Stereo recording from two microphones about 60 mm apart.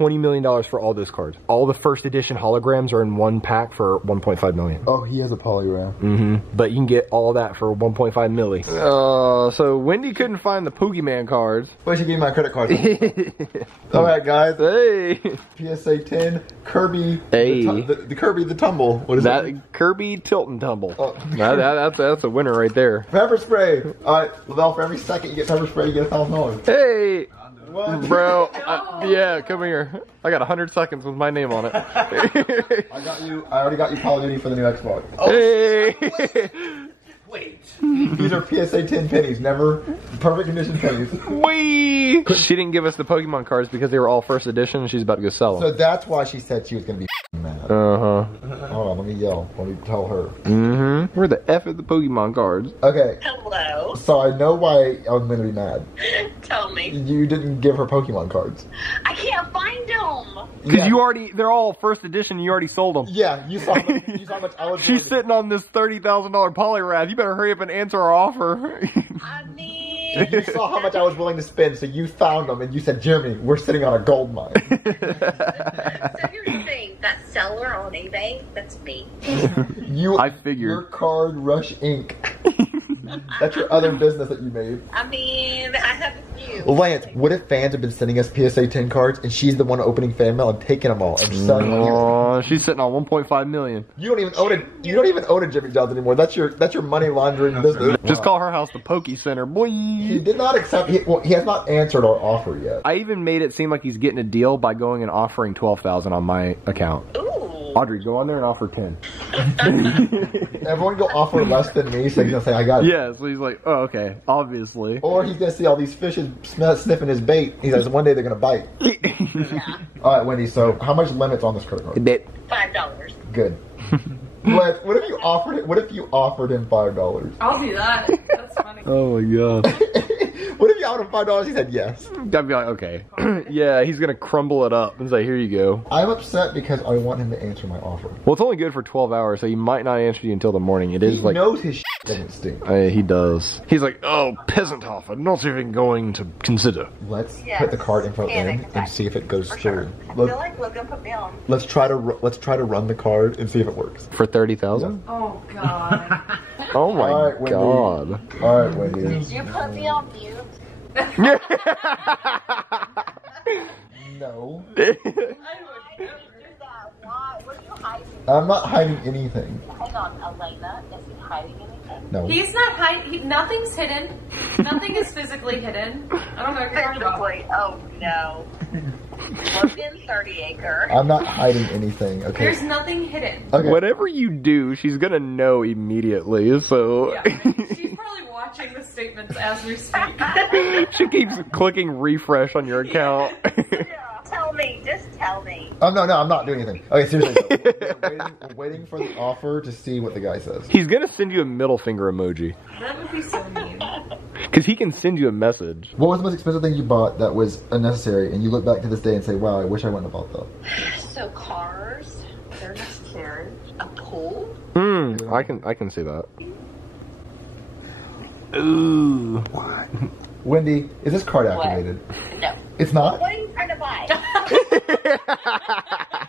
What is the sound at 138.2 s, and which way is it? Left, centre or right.
Speech, right.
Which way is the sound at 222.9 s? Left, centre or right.
Right.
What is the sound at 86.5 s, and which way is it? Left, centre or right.
Speech, centre.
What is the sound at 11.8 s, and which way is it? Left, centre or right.
Speech, left.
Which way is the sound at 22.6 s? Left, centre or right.
Right.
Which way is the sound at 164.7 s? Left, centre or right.
Right.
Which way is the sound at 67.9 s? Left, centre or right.
Right.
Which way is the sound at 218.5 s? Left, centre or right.
Right.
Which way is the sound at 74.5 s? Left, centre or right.
Right.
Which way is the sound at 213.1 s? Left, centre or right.
Right.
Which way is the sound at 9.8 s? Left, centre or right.
Right.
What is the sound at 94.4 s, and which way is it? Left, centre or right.
A man's voice, centre.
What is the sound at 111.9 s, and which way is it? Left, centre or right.
Speech, right.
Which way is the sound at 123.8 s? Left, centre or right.
Right.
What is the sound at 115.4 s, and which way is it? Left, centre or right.
Speech, centre.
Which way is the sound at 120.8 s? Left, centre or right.
Left.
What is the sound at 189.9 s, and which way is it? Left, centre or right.
A woman's voice, right.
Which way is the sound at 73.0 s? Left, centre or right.
Left.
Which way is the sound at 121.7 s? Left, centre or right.
Right.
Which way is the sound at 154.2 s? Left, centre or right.
Right.